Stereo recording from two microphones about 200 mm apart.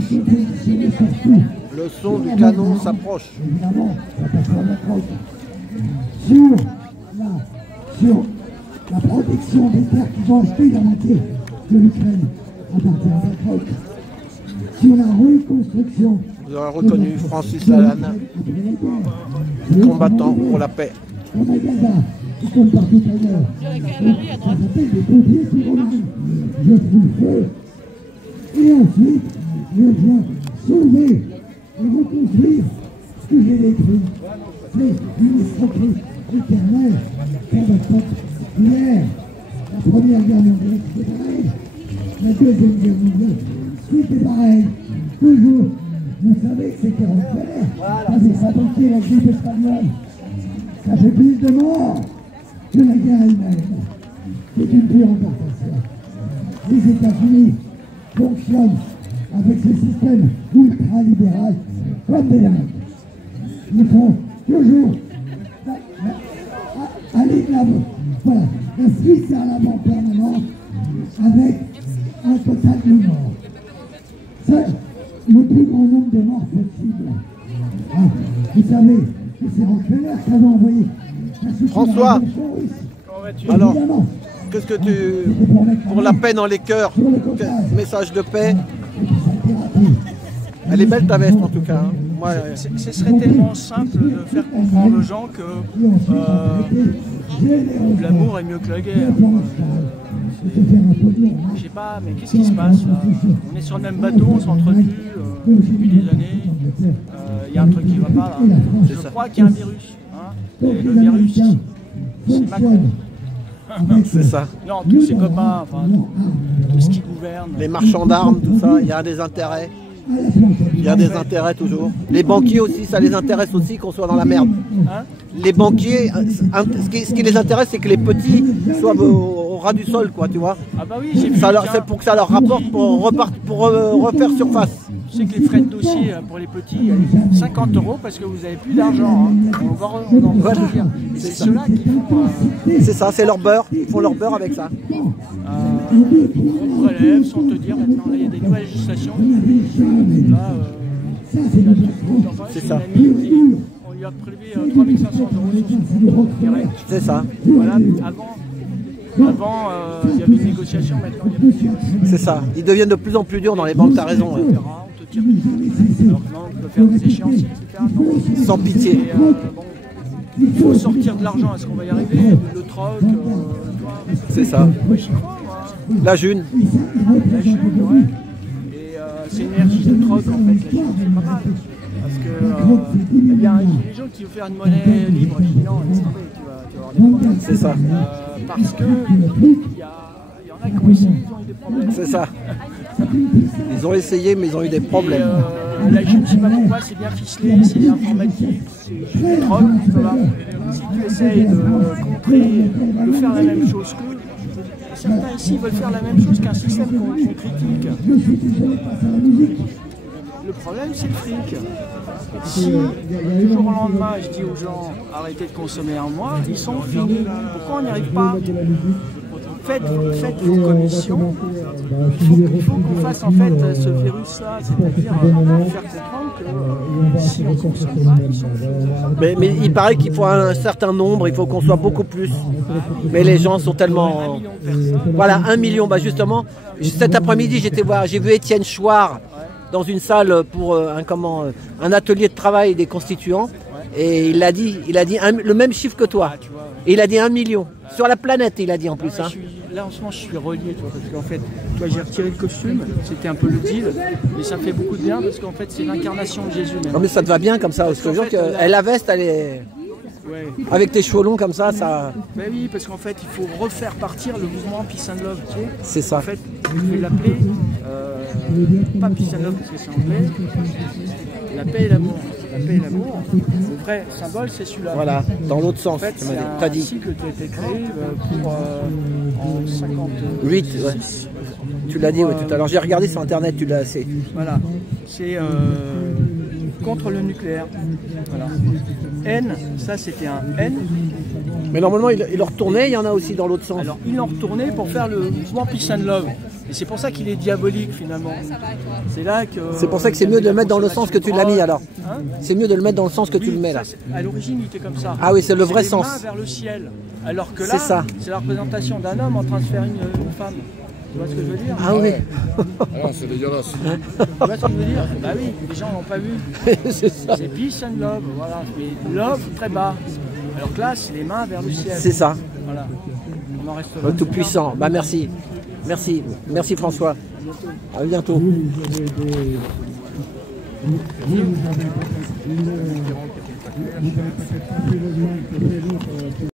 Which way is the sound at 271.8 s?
5° right (ahead or behind).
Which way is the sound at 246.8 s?
5° right (ahead or behind).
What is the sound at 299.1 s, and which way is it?
Speech, 15° right (ahead or behind).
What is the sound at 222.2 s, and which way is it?
Speech, 10° right (ahead or behind).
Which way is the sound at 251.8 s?
10° right (ahead or behind).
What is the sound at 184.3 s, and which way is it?
A man's voice, centre (ahead or behind).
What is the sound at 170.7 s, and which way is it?
Speech, centre (ahead or behind).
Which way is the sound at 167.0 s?
5° right (ahead or behind).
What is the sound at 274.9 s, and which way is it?
Speech, 5° right (ahead or behind).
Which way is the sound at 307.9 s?
15° right (ahead or behind).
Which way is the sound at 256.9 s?
25° right (ahead or behind).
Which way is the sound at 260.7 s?
20° right (ahead or behind).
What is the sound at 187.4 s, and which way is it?
Speech, 10° right (ahead or behind).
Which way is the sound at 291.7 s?
10° right (ahead or behind).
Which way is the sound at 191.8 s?
10° right (ahead or behind).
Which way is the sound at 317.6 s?
5° right (ahead or behind).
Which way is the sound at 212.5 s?
Centre (ahead or behind).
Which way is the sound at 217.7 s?
10° right (ahead or behind).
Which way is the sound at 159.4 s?
5° right (ahead or behind).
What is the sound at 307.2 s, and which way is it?
A man's voice, centre (ahead or behind).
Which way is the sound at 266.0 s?
20° right (ahead or behind).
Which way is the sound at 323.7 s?
10° right (ahead or behind).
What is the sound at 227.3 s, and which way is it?
A man's voice, 10° right (ahead or behind).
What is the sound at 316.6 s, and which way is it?
Speech, 20° right (ahead or behind).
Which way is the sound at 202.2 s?
10° right (ahead or behind).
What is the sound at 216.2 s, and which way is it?
Speech, 5° right (ahead or behind).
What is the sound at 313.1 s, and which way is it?
Speech, 55° left (ahead or behind).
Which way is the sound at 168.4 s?
15° right (ahead or behind).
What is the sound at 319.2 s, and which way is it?
Speech, 5° right (ahead or behind).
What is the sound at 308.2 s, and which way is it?
Speech, 5° right (ahead or behind).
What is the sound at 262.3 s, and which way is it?
A man's voice, 5° right (ahead or behind).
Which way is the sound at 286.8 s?
10° right (ahead or behind).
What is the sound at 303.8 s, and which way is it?
A man's voice, 5° right (ahead or behind).